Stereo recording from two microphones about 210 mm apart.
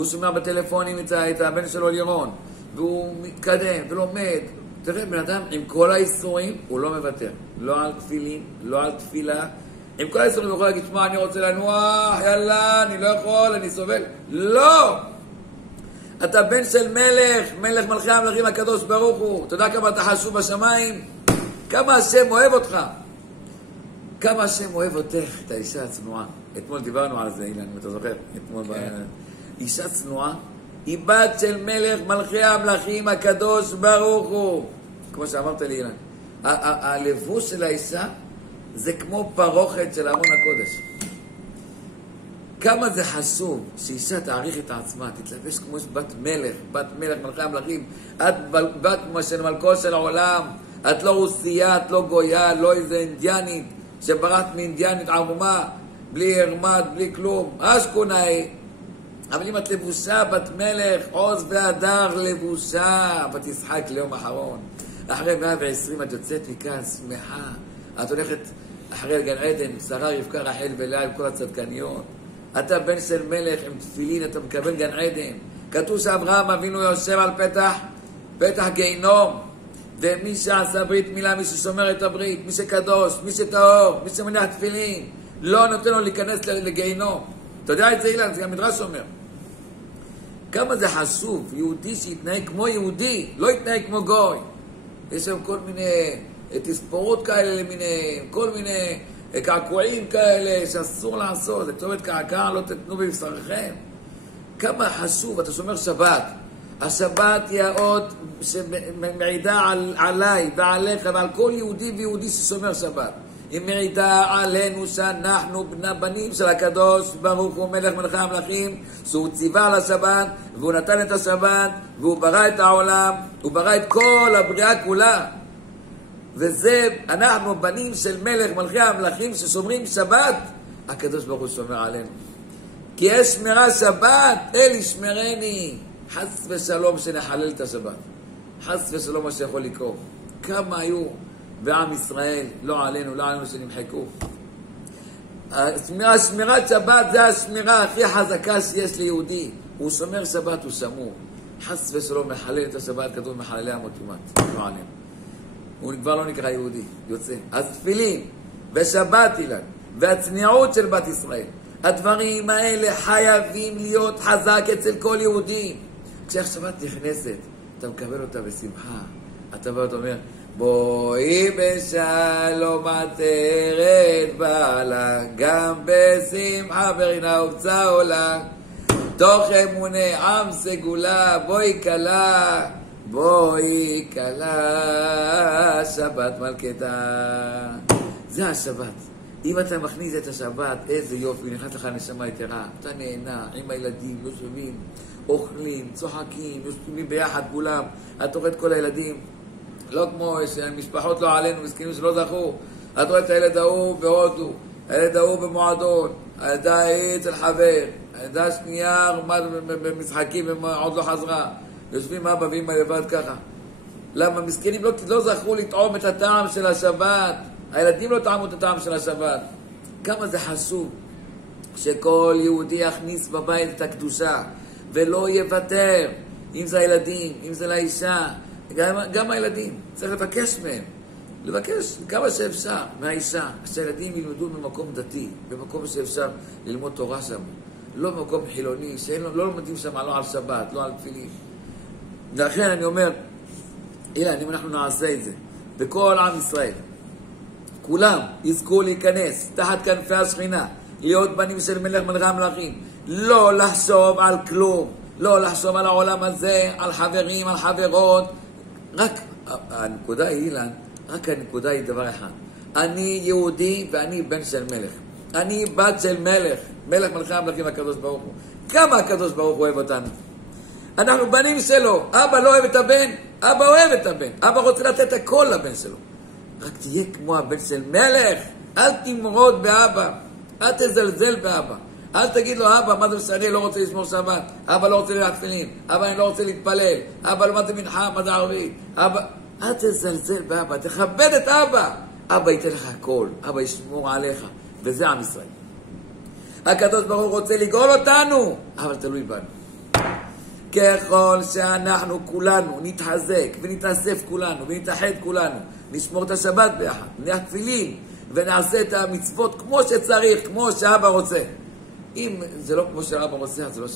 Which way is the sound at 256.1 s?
15° left (ahead or behind).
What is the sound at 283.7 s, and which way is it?
A man's voice, 20° left (ahead or behind).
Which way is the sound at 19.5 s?
20° left (ahead or behind).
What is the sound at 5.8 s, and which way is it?
A man's voice, 15° left (ahead or behind).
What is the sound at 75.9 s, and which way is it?
A man's voice, 20° left (ahead or behind).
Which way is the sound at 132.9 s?
15° left (ahead or behind).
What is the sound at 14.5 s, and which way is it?
A man's voice, 20° left (ahead or behind).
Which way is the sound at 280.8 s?
20° left (ahead or behind).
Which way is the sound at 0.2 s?
20° left (ahead or behind).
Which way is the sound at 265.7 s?
20° left (ahead or behind).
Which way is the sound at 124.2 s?
15° left (ahead or behind).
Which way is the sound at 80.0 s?
15° left (ahead or behind).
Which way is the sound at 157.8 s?
15° left (ahead or behind).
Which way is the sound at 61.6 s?
20° left (ahead or behind).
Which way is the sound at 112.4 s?
15° left (ahead or behind).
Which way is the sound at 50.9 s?
20° left (ahead or behind).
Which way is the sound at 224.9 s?
20° left (ahead or behind).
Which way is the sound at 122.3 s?
15° left (ahead or behind).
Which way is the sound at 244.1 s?
15° left (ahead or behind).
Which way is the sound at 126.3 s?
15° left (ahead or behind).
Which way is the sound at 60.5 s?
20° left (ahead or behind).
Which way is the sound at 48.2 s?
15° left (ahead or behind).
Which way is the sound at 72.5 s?
20° left (ahead or behind).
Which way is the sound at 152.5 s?
15° left (ahead or behind).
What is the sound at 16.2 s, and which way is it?
A man's voice, 15° left (ahead or behind).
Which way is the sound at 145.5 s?
15° left (ahead or behind).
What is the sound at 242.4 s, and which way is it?
A man's voice, 15° left (ahead or behind).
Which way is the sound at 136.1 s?
20° left (ahead or behind).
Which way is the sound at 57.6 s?
20° left (ahead or behind).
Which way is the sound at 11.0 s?
25° left (ahead or behind).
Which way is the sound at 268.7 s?
15° left (ahead or behind).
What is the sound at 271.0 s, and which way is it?
A man's voice, 15° left (ahead or behind).